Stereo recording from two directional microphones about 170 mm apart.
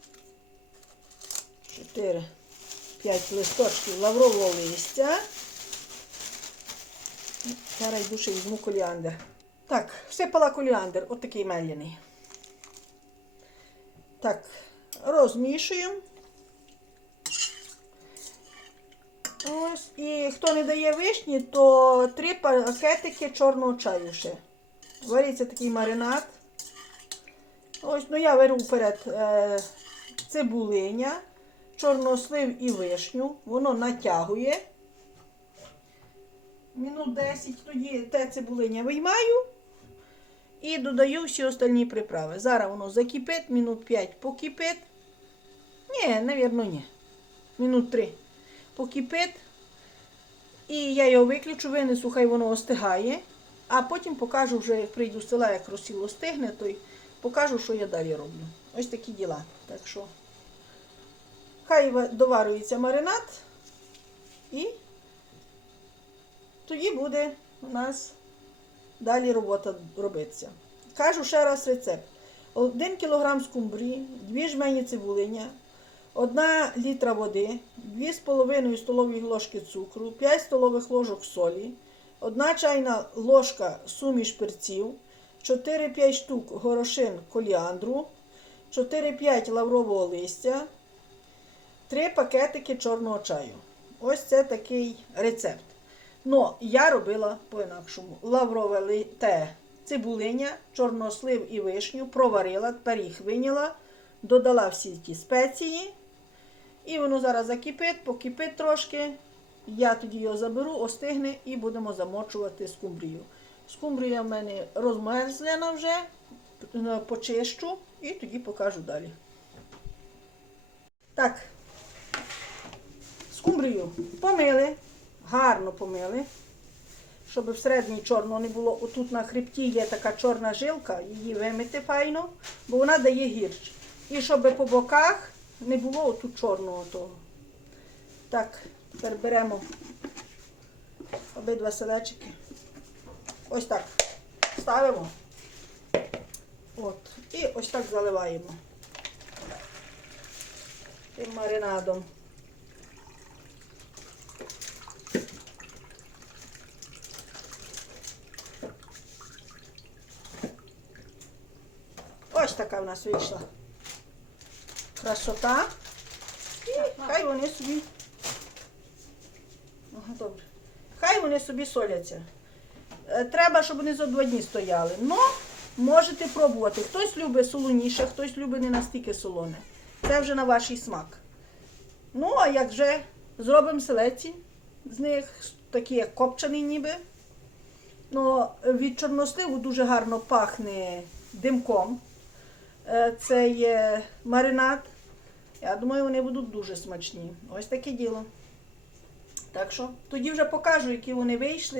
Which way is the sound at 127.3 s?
10° left (ahead or behind).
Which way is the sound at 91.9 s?
20° left (ahead or behind).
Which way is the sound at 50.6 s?
Centre (ahead or behind).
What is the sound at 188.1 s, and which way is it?
Speech, 10° left (ahead or behind).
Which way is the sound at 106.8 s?
5° left (ahead or behind).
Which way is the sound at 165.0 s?
20° left (ahead or behind).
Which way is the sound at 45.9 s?
5° left (ahead or behind).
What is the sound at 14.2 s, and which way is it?
Speech, 25° left (ahead or behind).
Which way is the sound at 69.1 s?
20° left (ahead or behind).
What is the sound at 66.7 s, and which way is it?
A woman's voice, 25° left (ahead or behind).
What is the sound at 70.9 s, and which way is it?
A woman's voice, 15° left (ahead or behind).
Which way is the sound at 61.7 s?
15° left (ahead or behind).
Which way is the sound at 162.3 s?
10° left (ahead or behind).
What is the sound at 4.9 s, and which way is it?
Speech, 25° left (ahead or behind).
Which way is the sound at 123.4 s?
20° left (ahead or behind).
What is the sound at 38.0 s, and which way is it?
A woman's voice, 35° left (ahead or behind).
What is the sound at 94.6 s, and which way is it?
Speech, 10° left (ahead or behind).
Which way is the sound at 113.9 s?
20° left (ahead or behind).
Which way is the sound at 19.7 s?
15° left (ahead or behind).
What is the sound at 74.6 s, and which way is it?
Speech, 25° left (ahead or behind).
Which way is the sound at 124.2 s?
15° left (ahead or behind).